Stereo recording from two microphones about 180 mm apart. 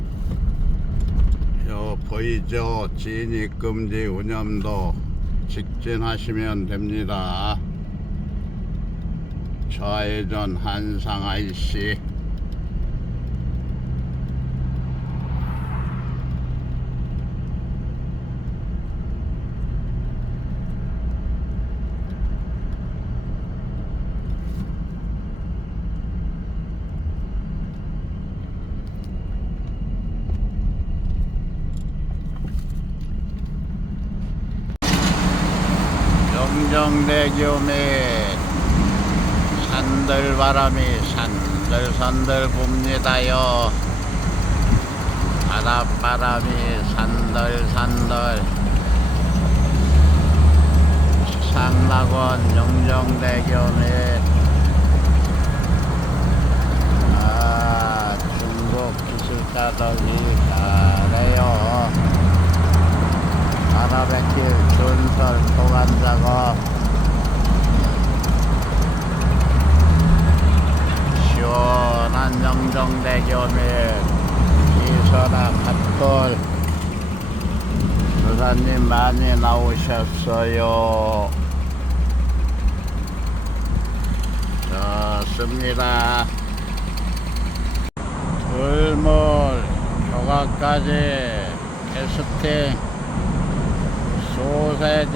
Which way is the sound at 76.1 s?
20° right (ahead or behind).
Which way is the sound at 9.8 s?
5° left (ahead or behind).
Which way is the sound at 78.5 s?
15° right (ahead or behind).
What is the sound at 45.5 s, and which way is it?
Speech, centre (ahead or behind).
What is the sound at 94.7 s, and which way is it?
Speech, 5° right (ahead or behind).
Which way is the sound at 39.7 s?
Centre (ahead or behind).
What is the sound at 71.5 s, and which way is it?
Vehicle, centre (ahead or behind).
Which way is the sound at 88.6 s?
5° right (ahead or behind).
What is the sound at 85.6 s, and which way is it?
Speech, 15° right (ahead or behind).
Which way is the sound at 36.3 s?
5° left (ahead or behind).